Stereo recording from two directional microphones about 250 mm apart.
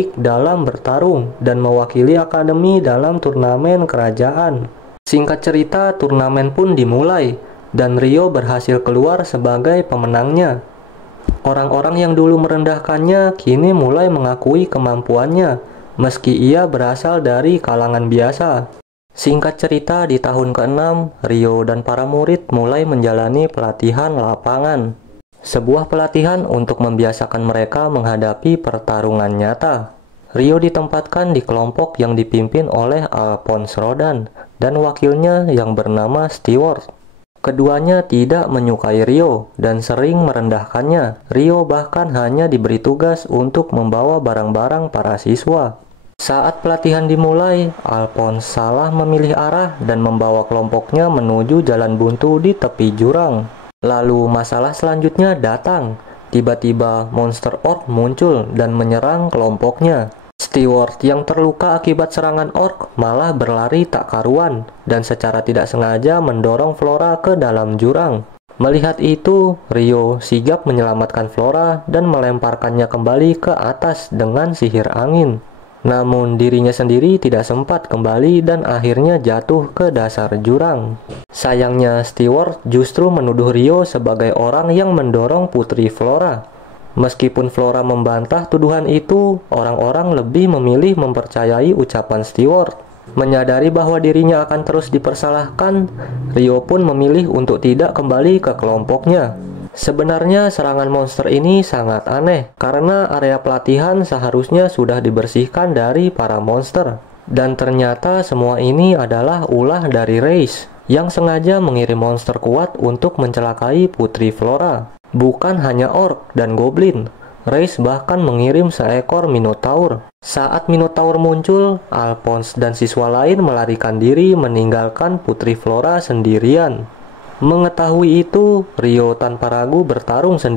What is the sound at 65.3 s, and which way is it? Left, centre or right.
Speech, left.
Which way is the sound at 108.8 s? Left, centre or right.
Left.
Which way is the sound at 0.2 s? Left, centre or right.
Left.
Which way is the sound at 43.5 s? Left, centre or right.
Left.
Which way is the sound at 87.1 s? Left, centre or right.
Left.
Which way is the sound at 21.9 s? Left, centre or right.
Left.